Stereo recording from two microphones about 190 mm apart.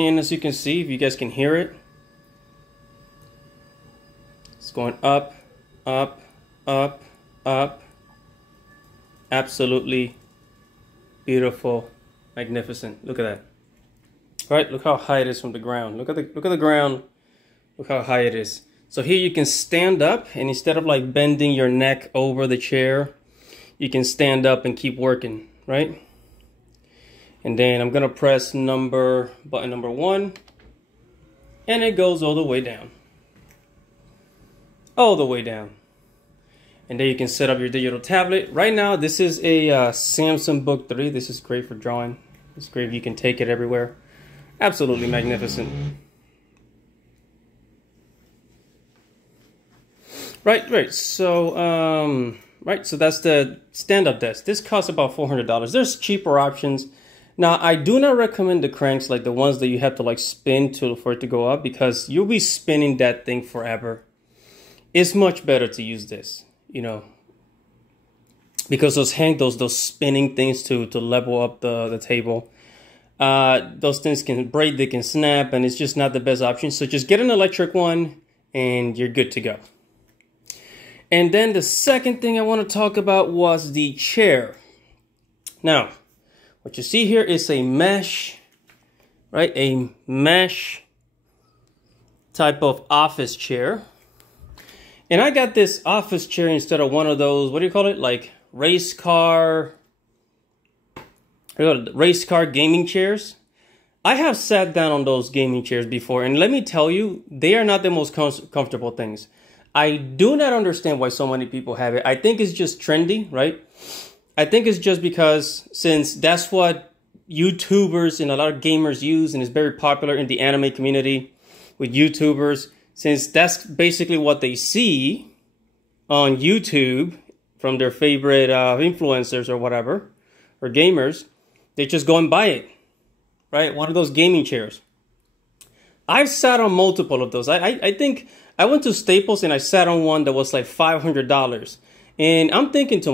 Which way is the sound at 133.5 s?
15° left (ahead or behind).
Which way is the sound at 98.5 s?
20° left (ahead or behind).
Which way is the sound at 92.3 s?
Centre (ahead or behind).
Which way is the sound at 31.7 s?
Centre (ahead or behind).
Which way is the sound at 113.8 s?
Centre (ahead or behind).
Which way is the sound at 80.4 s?
10° left (ahead or behind).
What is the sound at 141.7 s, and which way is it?
Speech, 60° left (ahead or behind).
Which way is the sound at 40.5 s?
10° left (ahead or behind).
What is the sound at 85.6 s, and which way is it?
Speech, 5° left (ahead or behind).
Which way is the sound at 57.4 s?
10° left (ahead or behind).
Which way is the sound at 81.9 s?
10° left (ahead or behind).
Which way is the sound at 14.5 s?
5° left (ahead or behind).